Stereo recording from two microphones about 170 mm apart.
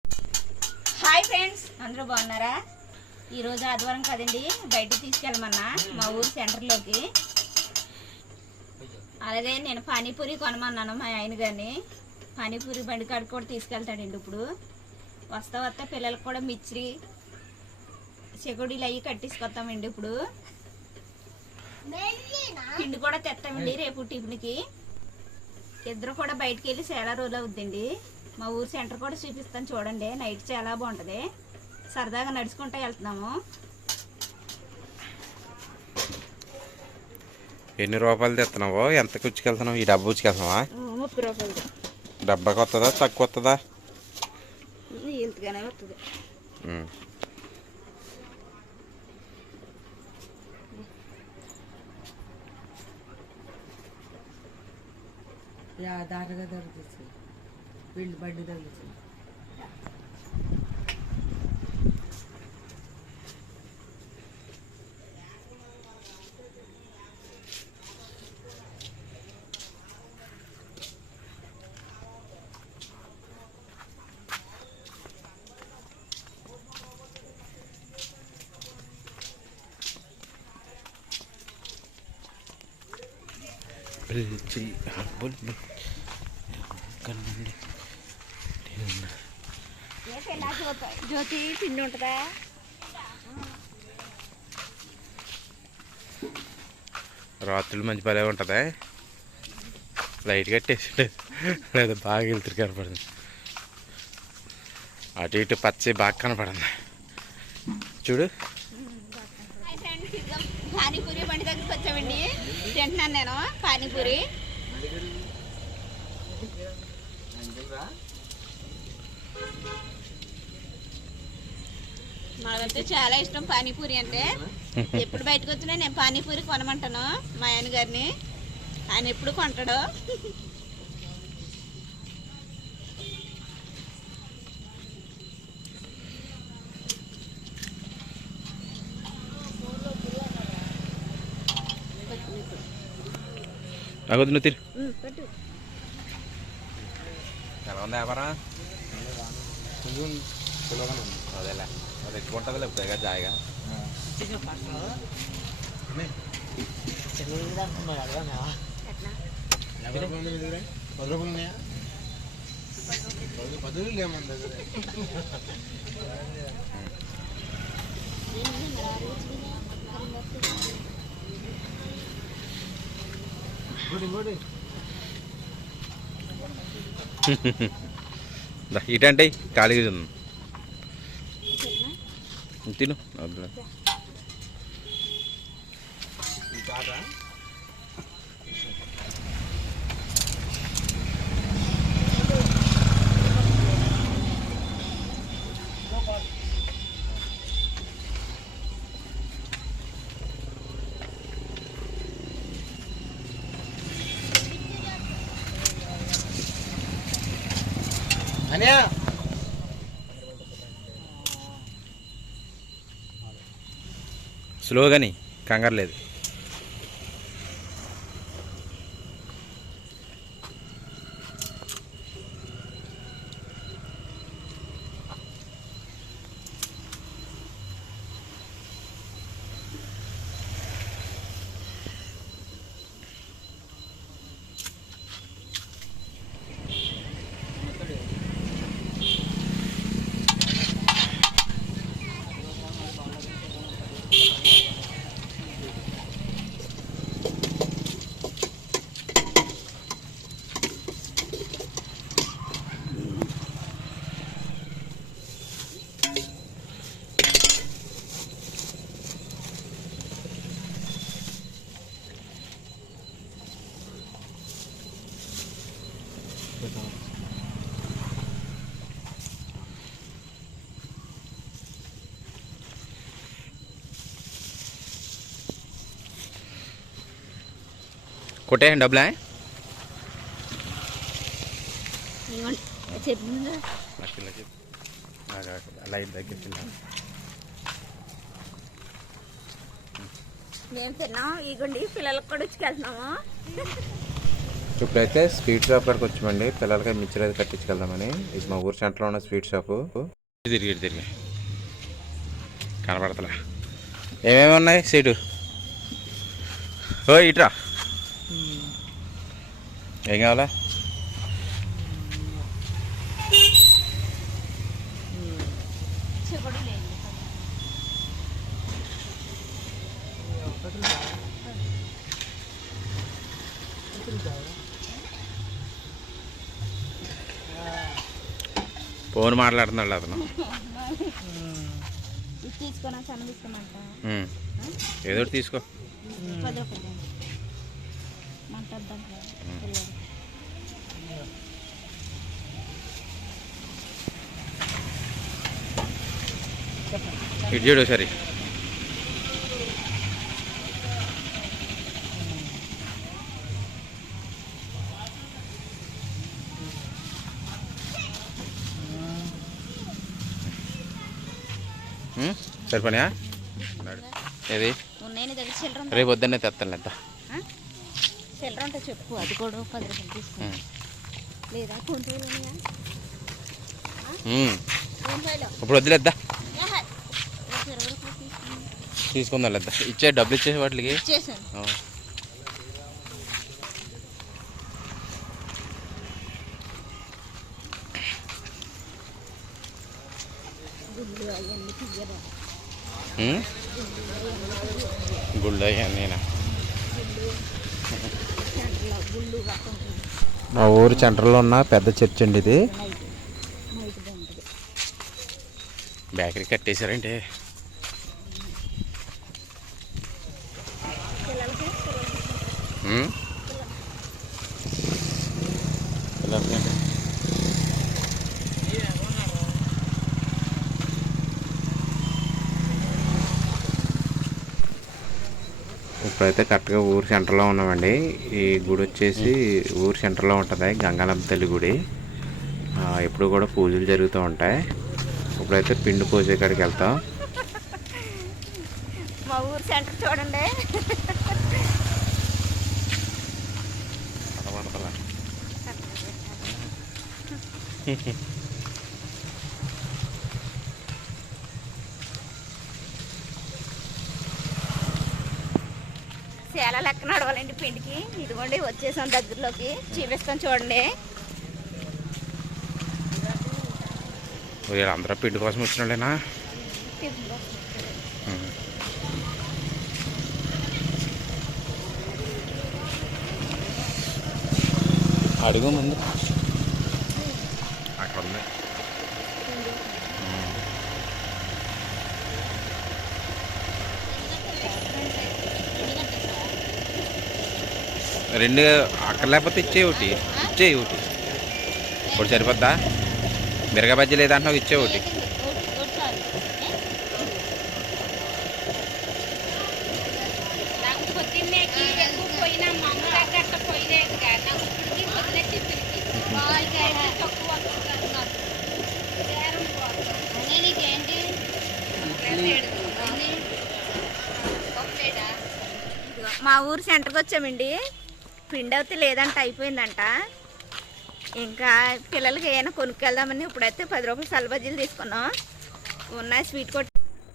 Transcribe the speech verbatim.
Hi friends, అందరూ బాగున్నారా? ఈరోజు ఆదివారం కదండి, బయటకు తీసుకెళ్ళమన్నా మా ఊరు సెంటర్లోకి. అలాగే నేను పానీపూరి కొనమన్నాను మా ఆయన గారిని. పానీపూరి బండి కాడికి కూడా తీసుకెళ్తాడండి. ఇప్పుడు వస్తా వస్తా పిల్లలకు కూడా మిర్చి చెగుడీలు అవి కట్టించుకొస్తామండి. ఇప్పుడు పిండి కూడా తెస్తామండి రేపు టిఫిన్కి. ఇద్దరు కూడా బయటకు వెళ్ళి చాలా రోజులు అవుద్దండి. మా ఊరు సెంటర్ కూడా చూపిస్తాను చూడండి. నైట్ చాలా బాగుంటుంది. సరదాగా నడుచుకుంటూ వెళ్తున్నాము. ఎన్ని రూపాయలు తెస్తున్నావో? ఎంత కూర్చుకెళ్తున్నావు? ఈ డబ్బా కూర్చుకెళ్తున్నావా? ముప్పై రూపాయలు. డబ్బాకి వస్తుందా తక్కువ వస్తుందా? ఇంతగానే వస్తుంది. దారగా దొరుకుతుంది, వీళ్ళు బండి దొరుకుతుంది. జ్యోతి తిండి ఉంటుందా? రాత్రులు మంచి పలే ఉంటుందా? లైట్ కట్టేసి లేదా బాగా వెళ్తురు కనపడుతుంది. అటు ఇటు పచ్చి బాగా కనపడింది చూడు. పానీపూరి బండి దగ్గరికి వచ్చామండి. తింటున్నాను నేను పానీపూరి. మాకైతే చాలా ఇష్టం పానీపూరి అంటే. ఎప్పుడు బయటకు వచ్చినా నేను పానీపూరి కొనమంటాను మా ఆయన గారిని. ఆయన ఎప్పుడు కొంటాడు. ఎలా ఉంది వ్యాపారం? కొంచెం సులభంగా ఉంది. అదేలా అది ఎక్కువ ఉంటుంది లేకపోతే జాయిగా పది రూపాయలు ఉన్నాయా? పది రూపాయలు లేమన్న దగ్గర. ఇటంటే ఖాళీగా తిన్నాను. తిను అనియా స్లోగాని కంగారు లేదు. కొట్టేయండి డబ్బులా లైట్ దగ్గరికి మేము తిన్నాం. ఇగోండి పిల్లలకు కూడా వచ్చుకెళ్తున్నాము. ఇప్పుడైతే స్వీట్ షాప్ కాడికి వచ్చామండి. పిల్లలకి మిక్చర్ అయితే కట్టించుకెళ్దామని. ఇది మా ఊరు సెంటర్లో ఉన్న స్వీట్ షాపు. తిరిగి తిరిగి కనపడతలే. ఏమేమి ఉన్నాయి సీటు? ఓ ఇట్రా, ఏం కావాలా? ఫోన్ మాట్లాడుతున్నాడు అతను. ఏదో తీసుకో. ఇటు చూడు సరే. సరిపోయా? ఏది రేపు వద్దనే తెస్తాను లేదా? చెప్పు. అది కూడా పది రూపాయలు లేదా? ఇప్పుడు వద్దులేద్దా? తీసుకుందాం లేదా? ఇచ్చే డబ్బులు ఇచ్చే వాటికి గుళ్ళు అయ్యాను. మా ఊరు సెంటర్లో ఉన్న పెద్ద చర్చ్ అండి ఇది. బేకరీ కట్టేశారంటే ఇప్పుడైతే కరెక్ట్గా ఊరు సెంటర్లో ఉన్నామండి. ఈ గుడి వచ్చేసి ఊరు సెంటర్లో ఉంటుంది, గంగాలమ్మ తల్లి గుడి. ఎప్పుడు కూడా పూజలు జరుగుతూ ఉంటాయి. ఇప్పుడైతే పిండి పోసే కాడికి వెళ్తాం. మా ఊరు సెంటర్ చూడండి. చాలా లెక్క నడవాలండి పిండికి. ఇదిగోండి వచ్చేసాం దగ్గరలోకి, చూపిస్తాం చూడండి. అందరూ పిండి కోసం వచ్చినోళ్ళేనా? అడుగు ముందు అక్కడ ఉంది. రెండు అక్కడ లేకపోతే ఇచ్చే ఒకటి ఇచ్చే ఒకటి ఒకటి సరిపోద్దా? మిరగా బజ్జీ లేదంటున్నావు, ఇచ్చే ఒకటి. మా ఊరు సెంటర్కి వచ్చామండి. పిండి అయితే లేదంట, అయిపోయిందంట. ఇంకా పిల్లలకి ఏమైనా కొనుక్కెళ్దామని ఇప్పుడైతే పది రూపాయలు సల్ల బజ్జీలు తీసుకున్నాం. ఉన్నాయి స్వీట్ కొట్టి.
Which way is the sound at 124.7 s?
Centre (ahead or behind).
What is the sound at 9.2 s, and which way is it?
A woman's voice, centre (ahead or behind).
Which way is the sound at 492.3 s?
Centre (ahead or behind).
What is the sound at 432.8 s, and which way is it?
Speech, 20° right (ahead or behind).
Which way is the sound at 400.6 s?
30° right (ahead or behind).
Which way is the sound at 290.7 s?
20° right (ahead or behind).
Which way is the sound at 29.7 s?
5° left (ahead or behind).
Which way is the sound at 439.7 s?
10° left (ahead or behind).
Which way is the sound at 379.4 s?
5° right (ahead or behind).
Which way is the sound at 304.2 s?
25° left (ahead or behind).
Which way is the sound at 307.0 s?
10° left (ahead or behind).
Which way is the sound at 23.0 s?
5° left (ahead or behind).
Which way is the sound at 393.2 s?
Centre (ahead or behind).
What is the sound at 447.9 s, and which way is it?
Speech, centre (ahead or behind).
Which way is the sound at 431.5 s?
15° right (ahead or behind).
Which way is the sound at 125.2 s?
25° left (ahead or behind).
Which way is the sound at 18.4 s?
10° left (ahead or behind).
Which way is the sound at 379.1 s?
20° right (ahead or behind).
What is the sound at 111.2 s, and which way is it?
Vehicle, 15° left (ahead or behind).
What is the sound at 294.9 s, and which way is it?
A woman's voice, 25° right (ahead or behind).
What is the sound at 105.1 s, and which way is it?
Speech, 5° left (ahead or behind).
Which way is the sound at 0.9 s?
Centre (ahead or behind).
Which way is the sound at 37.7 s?
Centre (ahead or behind).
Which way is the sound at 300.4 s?
Centre (ahead or behind).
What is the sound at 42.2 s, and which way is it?
Speech, 5° right (ahead or behind).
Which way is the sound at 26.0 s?
5° left (ahead or behind).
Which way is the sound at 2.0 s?
10° left (ahead or behind).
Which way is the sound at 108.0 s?
10° left (ahead or behind).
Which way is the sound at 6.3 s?
Centre (ahead or behind).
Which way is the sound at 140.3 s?
40° right (ahead or behind).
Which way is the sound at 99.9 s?
Centre (ahead or behind).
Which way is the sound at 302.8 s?
5° right (ahead or behind).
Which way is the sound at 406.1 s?
Centre (ahead or behind).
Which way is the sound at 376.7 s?
Centre (ahead or behind).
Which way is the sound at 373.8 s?
Centre (ahead or behind).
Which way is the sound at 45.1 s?
10° left (ahead or behind).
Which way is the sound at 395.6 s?
Centre (ahead or behind).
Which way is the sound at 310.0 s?
10° left (ahead or behind).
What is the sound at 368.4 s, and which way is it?
Speech, 5° left (ahead or behind).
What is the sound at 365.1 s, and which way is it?
Speech, 20° left (ahead or behind).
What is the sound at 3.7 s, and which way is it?
A woman's voice, 5° left (ahead or behind).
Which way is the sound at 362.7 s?
5° left (ahead or behind).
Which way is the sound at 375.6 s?
10° left (ahead or behind).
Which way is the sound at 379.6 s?
10° left (ahead or behind).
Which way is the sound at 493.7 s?
Centre (ahead or behind).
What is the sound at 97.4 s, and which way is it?
Speech, 5° left (ahead or behind).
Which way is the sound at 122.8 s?
25° left (ahead or behind).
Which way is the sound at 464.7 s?
5° left (ahead or behind).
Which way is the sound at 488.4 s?
Centre (ahead or behind).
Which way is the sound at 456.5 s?
5° left (ahead or behind).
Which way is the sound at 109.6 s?
10° left (ahead or behind).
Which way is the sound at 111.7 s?
15° left (ahead or behind).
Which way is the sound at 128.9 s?
20° left (ahead or behind).